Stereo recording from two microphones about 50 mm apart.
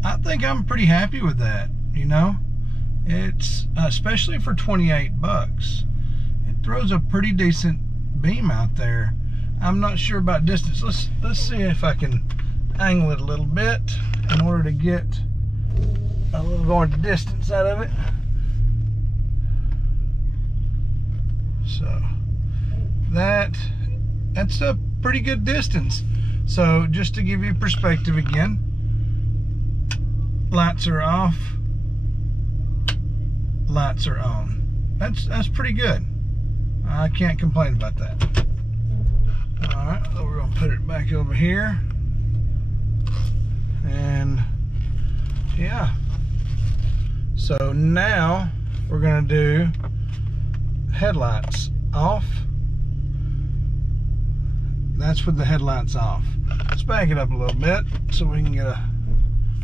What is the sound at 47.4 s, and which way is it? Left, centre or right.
Speech, left.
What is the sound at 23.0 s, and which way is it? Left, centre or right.
Speech, left.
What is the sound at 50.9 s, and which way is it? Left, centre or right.
Speech, left.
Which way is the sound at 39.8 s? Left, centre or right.
Left.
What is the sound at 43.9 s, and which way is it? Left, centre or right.
Speech, left.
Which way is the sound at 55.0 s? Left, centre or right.
Left.